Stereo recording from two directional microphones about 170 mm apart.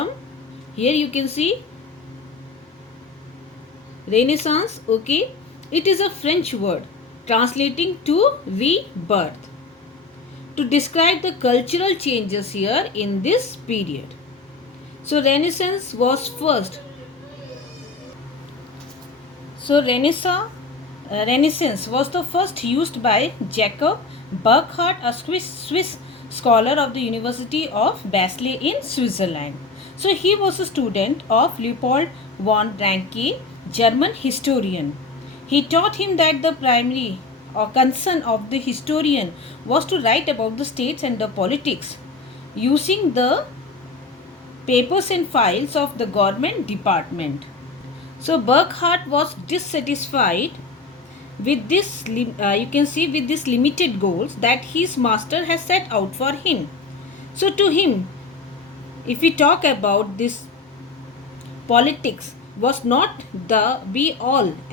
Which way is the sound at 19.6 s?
30° left (ahead or behind).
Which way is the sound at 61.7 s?
45° left (ahead or behind).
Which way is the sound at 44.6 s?
40° left (ahead or behind).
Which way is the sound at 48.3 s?
35° left (ahead or behind).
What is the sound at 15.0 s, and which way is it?
Speech, 45° left (ahead or behind).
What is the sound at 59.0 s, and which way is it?
A woman's voice, 45° left (ahead or behind).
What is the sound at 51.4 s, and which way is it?
A woman's voice, 45° left (ahead or behind).